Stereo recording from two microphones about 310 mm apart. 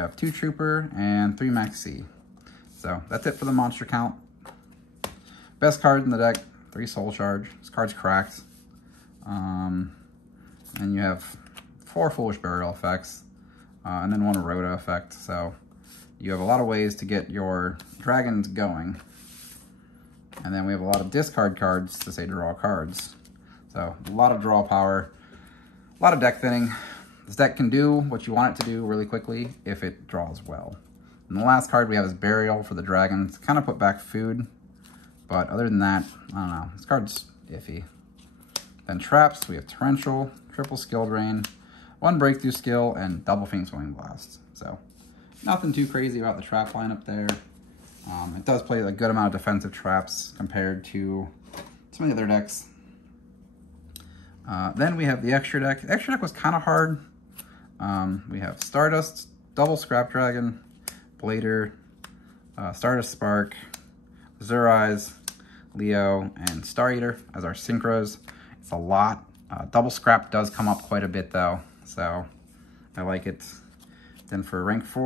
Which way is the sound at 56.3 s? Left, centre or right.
Centre.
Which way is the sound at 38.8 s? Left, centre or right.
Centre.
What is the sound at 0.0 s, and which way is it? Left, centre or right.
Speech, centre.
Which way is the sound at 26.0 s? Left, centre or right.
Centre.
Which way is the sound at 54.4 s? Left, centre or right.
Centre.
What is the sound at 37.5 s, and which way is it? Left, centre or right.
Speech, centre.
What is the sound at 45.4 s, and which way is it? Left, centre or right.
Speech, centre.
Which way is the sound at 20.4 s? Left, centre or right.
Centre.